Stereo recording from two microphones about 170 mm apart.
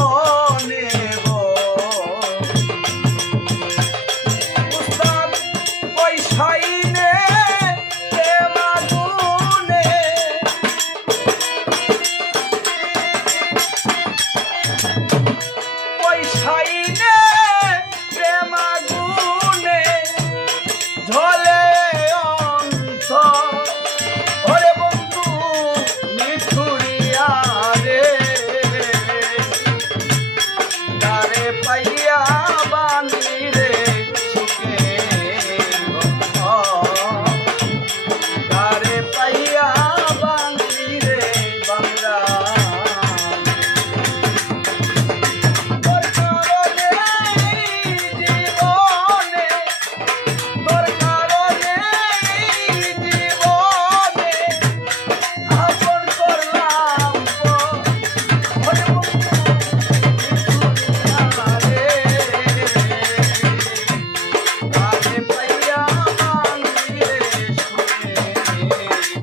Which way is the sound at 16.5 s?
Centre (ahead or behind).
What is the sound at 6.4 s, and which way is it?
Music, 15° left (ahead or behind).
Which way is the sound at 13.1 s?
20° right (ahead or behind).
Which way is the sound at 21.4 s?
Centre (ahead or behind).